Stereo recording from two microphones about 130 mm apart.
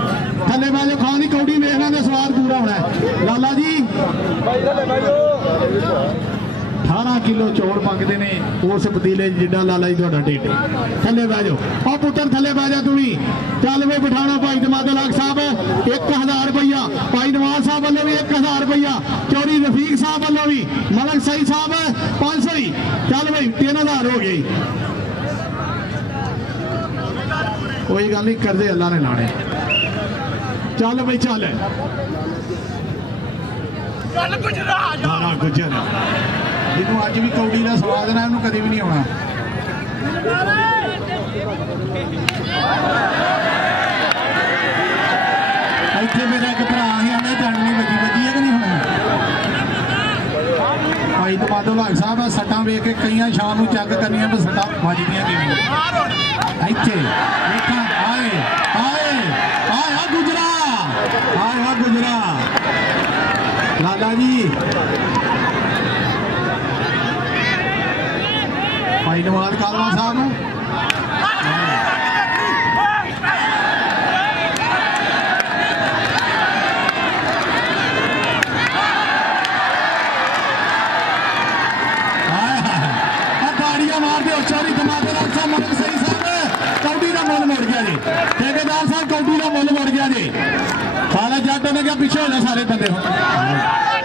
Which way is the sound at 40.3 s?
15° right (ahead or behind).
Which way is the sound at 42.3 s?
5° right (ahead or behind).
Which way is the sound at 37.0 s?
20° right (ahead or behind).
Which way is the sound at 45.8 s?
10° right (ahead or behind).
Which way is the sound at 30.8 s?
30° right (ahead or behind).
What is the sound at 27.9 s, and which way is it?
A man's voice, 30° right (ahead or behind).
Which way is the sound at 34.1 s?
Centre (ahead or behind).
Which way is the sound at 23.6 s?
30° right (ahead or behind).